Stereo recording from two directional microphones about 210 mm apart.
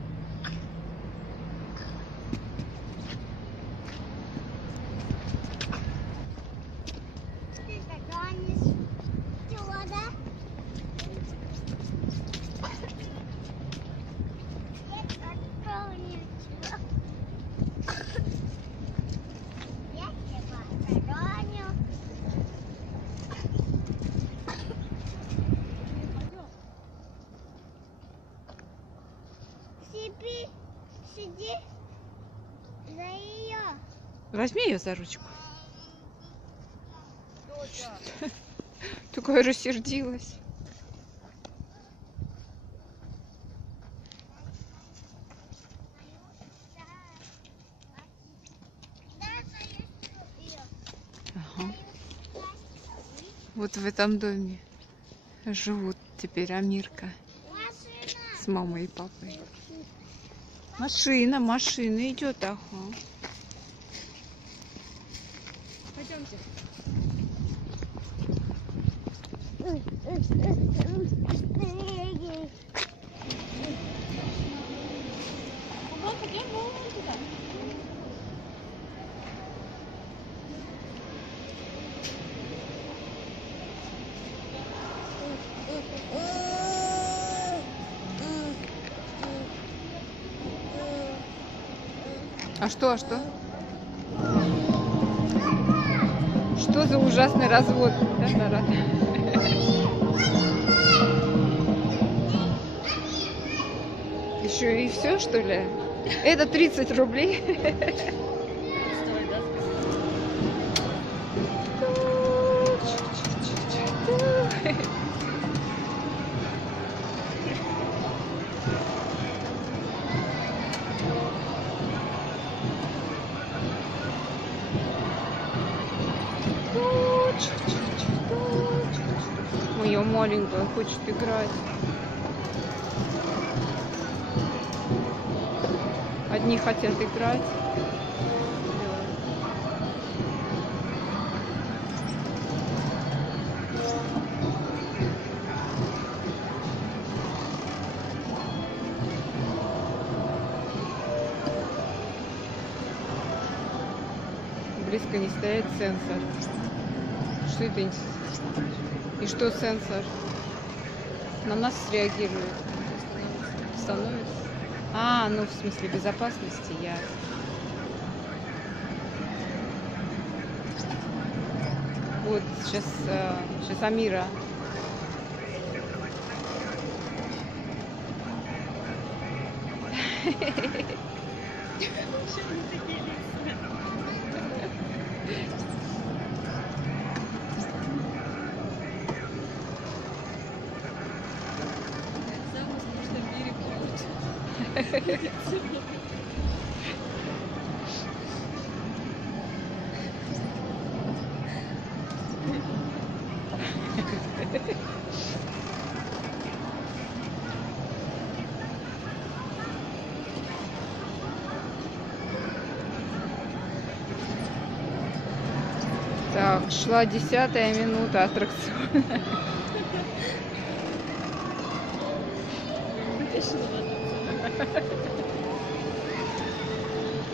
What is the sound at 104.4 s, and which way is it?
Speech, 5° right (ahead or behind).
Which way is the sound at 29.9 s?
35° right (ahead or behind).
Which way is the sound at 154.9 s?
5° right (ahead or behind).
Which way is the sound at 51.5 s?
30° left (ahead or behind).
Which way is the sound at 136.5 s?
5° right (ahead or behind).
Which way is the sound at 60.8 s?
15° left (ahead or behind).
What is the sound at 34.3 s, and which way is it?
A woman's voice, centre (ahead or behind).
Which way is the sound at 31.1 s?
35° right (ahead or behind).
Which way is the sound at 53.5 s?
Centre (ahead or behind).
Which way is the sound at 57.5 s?
35° left (ahead or behind).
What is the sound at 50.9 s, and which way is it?
Horse, 5° right (ahead or behind).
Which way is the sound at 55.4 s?
5° left (ahead or behind).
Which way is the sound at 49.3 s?
45° left (ahead or behind).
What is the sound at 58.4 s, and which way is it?
Speech, 15° left (ahead or behind).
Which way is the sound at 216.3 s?
Centre (ahead or behind).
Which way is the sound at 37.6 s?
Centre (ahead or behind).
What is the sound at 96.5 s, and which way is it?
Speech, 5° right (ahead or behind).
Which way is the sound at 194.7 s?
Centre (ahead or behind).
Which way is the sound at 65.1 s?
40° left (ahead or behind).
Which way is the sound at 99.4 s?
30° right (ahead or behind).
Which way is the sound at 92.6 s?
Centre (ahead or behind).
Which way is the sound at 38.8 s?
5° left (ahead or behind).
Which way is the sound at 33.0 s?
35° right (ahead or behind).